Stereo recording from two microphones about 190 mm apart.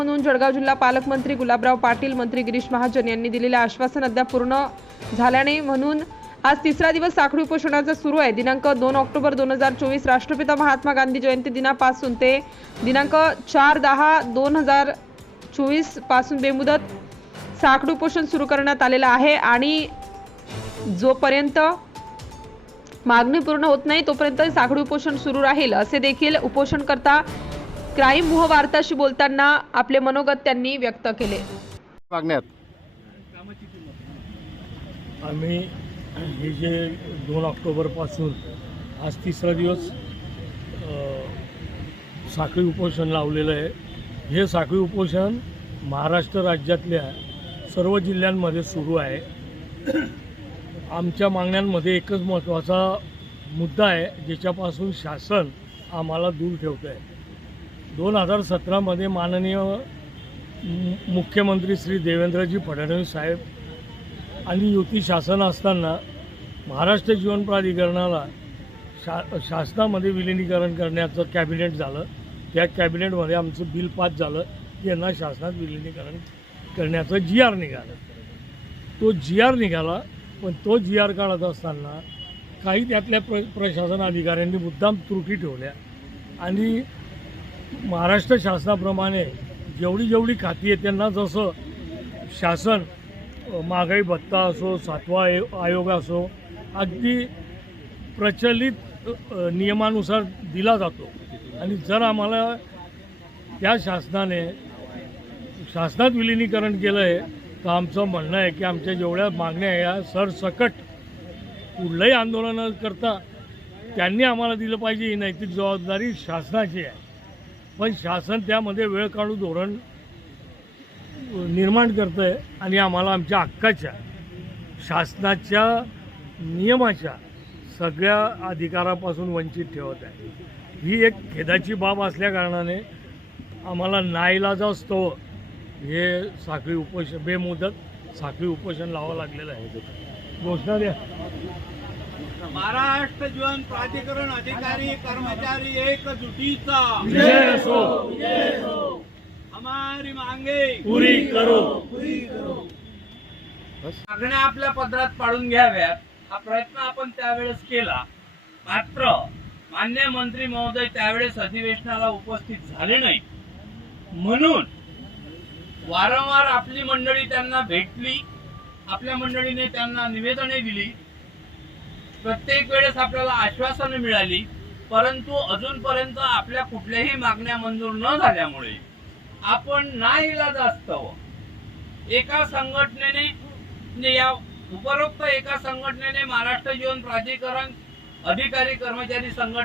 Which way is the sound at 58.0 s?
10° right (ahead or behind).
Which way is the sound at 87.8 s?
10° right (ahead or behind).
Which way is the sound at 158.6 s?
5° left (ahead or behind).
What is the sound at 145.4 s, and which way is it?
Speech, 15° right (ahead or behind).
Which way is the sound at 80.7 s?
10° right (ahead or behind).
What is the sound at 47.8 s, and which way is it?
Speech, 10° right (ahead or behind).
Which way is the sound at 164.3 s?
30° right (ahead or behind).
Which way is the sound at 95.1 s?
30° right (ahead or behind).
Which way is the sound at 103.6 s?
10° right (ahead or behind).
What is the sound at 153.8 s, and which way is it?
Speech, 5° right (ahead or behind).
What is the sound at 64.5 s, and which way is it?
A man's voice, 15° right (ahead or behind).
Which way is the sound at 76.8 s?
5° right (ahead or behind).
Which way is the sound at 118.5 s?
5° right (ahead or behind).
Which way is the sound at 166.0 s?
5° right (ahead or behind).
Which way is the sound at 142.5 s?
10° right (ahead or behind).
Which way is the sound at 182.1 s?
10° right (ahead or behind).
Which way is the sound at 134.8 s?
10° right (ahead or behind).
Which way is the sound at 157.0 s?
15° right (ahead or behind).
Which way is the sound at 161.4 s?
15° right (ahead or behind).